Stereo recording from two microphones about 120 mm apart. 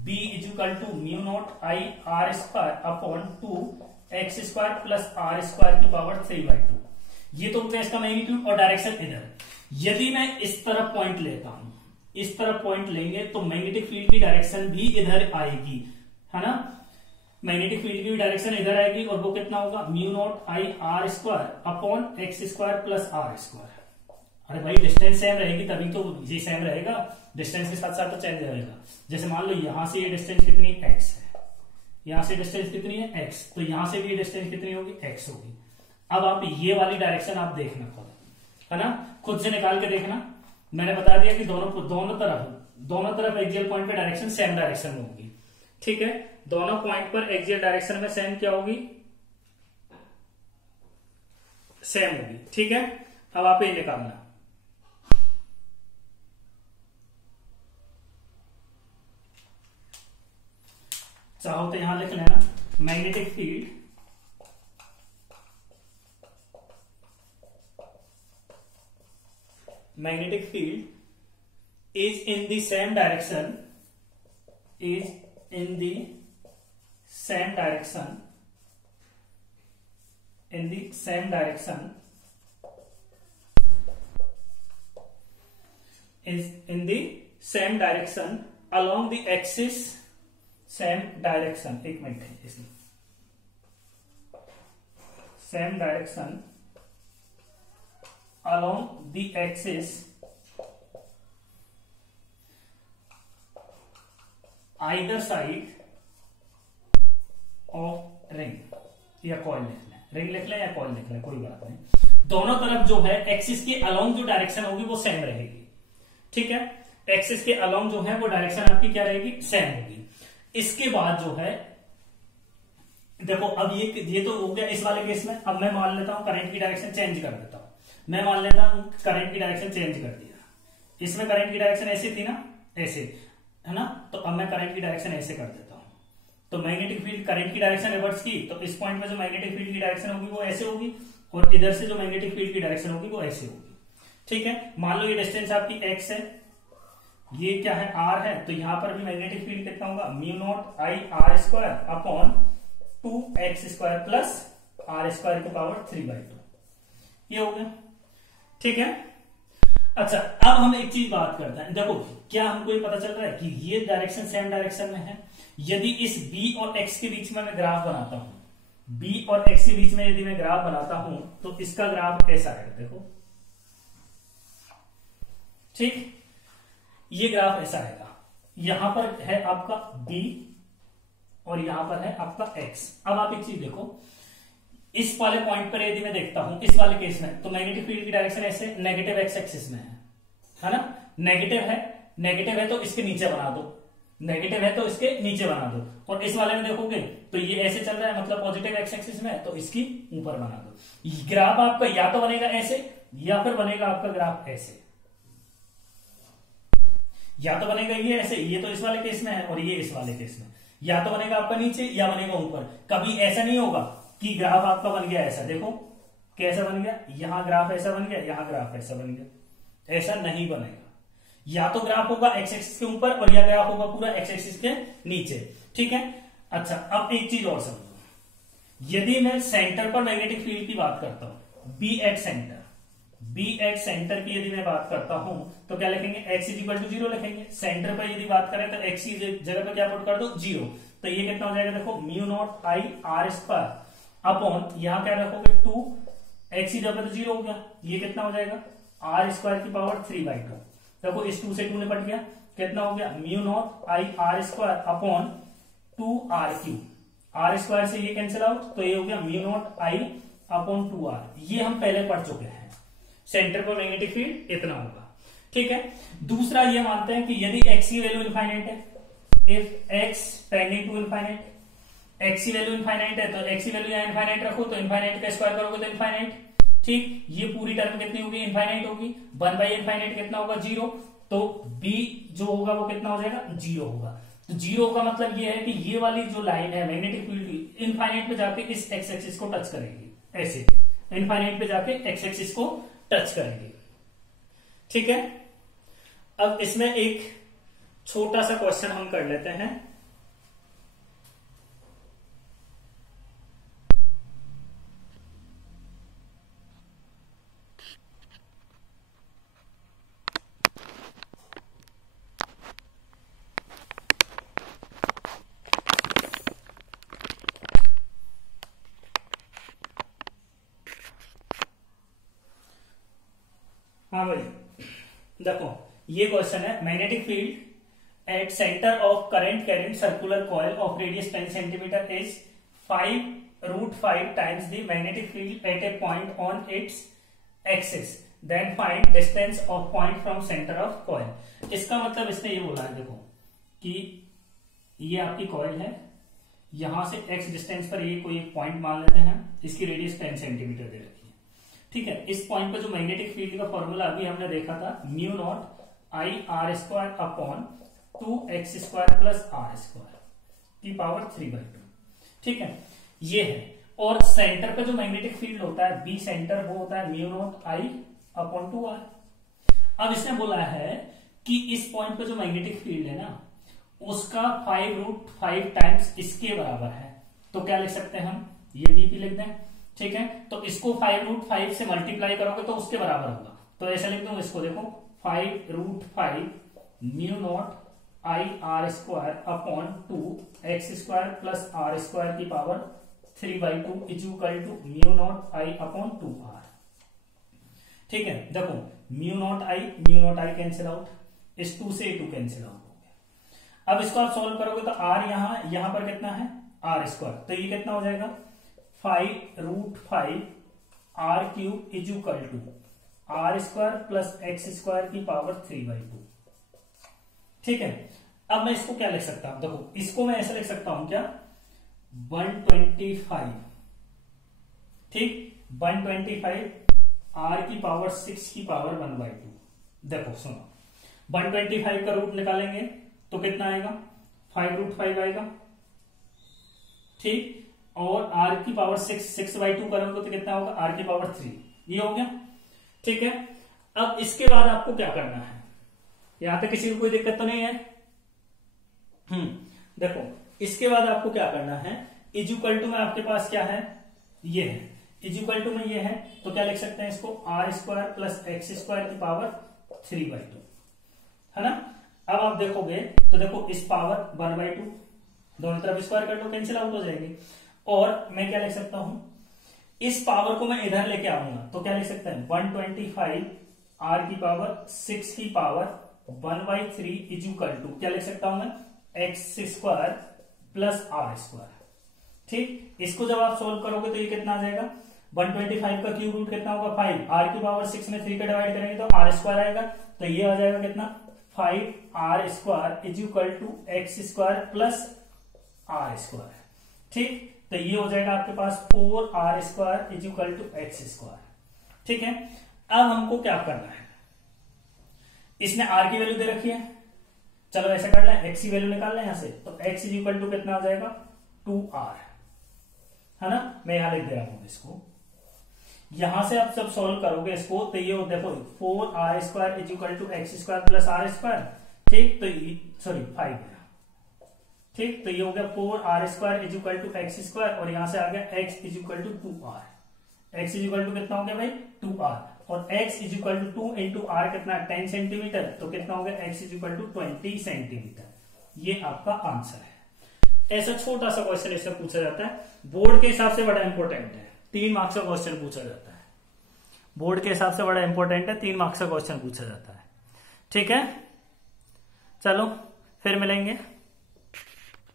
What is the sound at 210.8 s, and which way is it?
Speech, 35° left (ahead or behind).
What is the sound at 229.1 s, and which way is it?
Speech, 20° left (ahead or behind).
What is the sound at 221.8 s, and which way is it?
Speech, 25° left (ahead or behind).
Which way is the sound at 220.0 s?
55° left (ahead or behind).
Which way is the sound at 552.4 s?
20° left (ahead or behind).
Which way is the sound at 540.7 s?
90° left.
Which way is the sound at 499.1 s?
15° left (ahead or behind).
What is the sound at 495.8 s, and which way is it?
Speech, centre (ahead or behind).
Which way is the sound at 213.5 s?
20° left (ahead or behind).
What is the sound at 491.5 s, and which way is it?
Speech, 10° left (ahead or behind).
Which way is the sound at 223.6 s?
40° left (ahead or behind).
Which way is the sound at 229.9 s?
55° left (ahead or behind).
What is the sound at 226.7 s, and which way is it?
Speech, 20° left (ahead or behind).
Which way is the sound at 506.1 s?
35° left (ahead or behind).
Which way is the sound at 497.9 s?
25° left (ahead or behind).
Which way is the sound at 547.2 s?
25° left (ahead or behind).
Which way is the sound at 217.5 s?
15° left (ahead or behind).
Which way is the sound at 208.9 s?
30° left (ahead or behind).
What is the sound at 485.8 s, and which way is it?
Speech, 25° left (ahead or behind).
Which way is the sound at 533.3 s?
10° left (ahead or behind).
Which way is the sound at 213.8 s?
Centre (ahead or behind).